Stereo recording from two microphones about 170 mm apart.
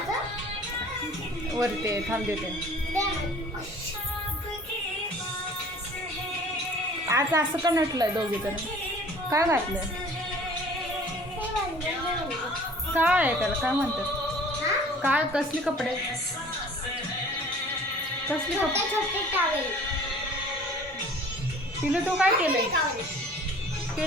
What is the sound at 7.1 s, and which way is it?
A woman's voice, 20° right (ahead or behind).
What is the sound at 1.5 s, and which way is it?
Speech, 15° right (ahead or behind).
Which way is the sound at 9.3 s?
20° right (ahead or behind).